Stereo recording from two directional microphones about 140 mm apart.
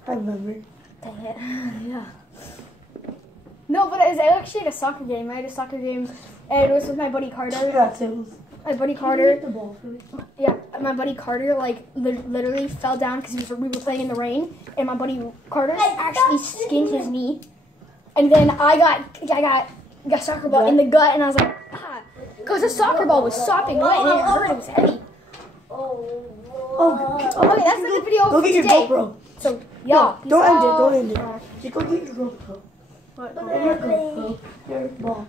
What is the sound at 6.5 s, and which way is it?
A woman's voice, 15° left (ahead or behind).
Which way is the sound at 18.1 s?
15° left (ahead or behind).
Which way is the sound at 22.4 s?
Centre (ahead or behind).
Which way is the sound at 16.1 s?
10° left (ahead or behind).